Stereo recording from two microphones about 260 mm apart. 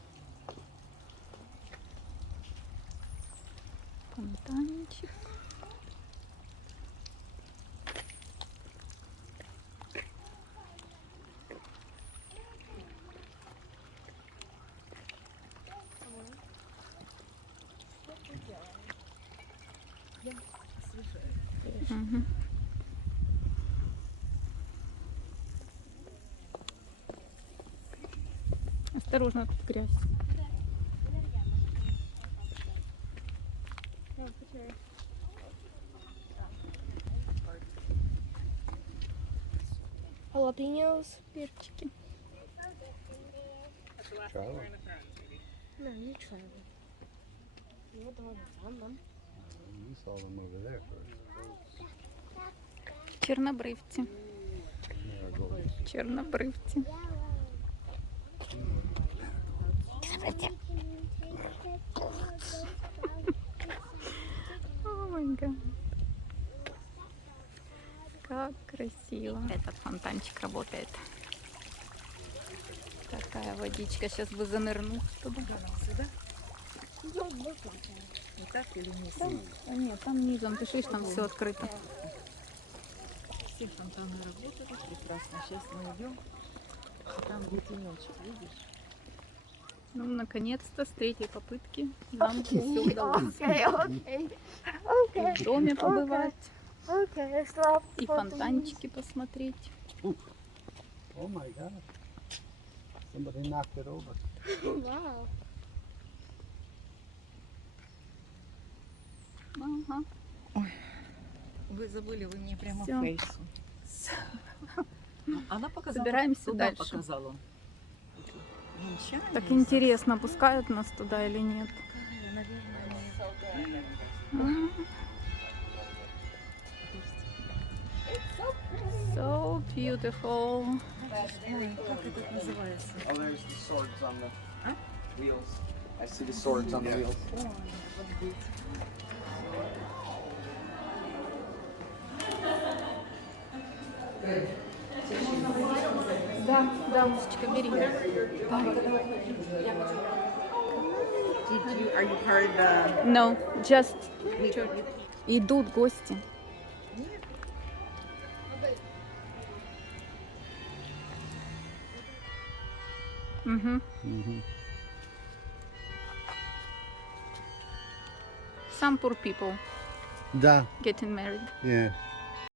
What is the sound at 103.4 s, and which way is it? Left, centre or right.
Speech, centre.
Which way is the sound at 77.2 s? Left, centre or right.
Centre.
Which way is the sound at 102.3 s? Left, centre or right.
Right.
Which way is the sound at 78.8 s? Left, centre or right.
Right.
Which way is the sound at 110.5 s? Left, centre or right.
Right.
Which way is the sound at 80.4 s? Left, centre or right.
Centre.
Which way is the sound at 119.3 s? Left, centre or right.
Centre.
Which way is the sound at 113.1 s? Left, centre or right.
Centre.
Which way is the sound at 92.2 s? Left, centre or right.
Centre.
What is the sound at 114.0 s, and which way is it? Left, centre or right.
Speech, centre.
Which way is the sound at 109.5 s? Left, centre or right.
Centre.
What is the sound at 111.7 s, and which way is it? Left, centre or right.
A man's voice, right.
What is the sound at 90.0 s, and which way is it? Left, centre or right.
Speech, centre.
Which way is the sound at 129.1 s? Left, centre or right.
Centre.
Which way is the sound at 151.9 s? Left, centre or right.
Left.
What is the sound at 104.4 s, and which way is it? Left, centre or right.
Speech, right.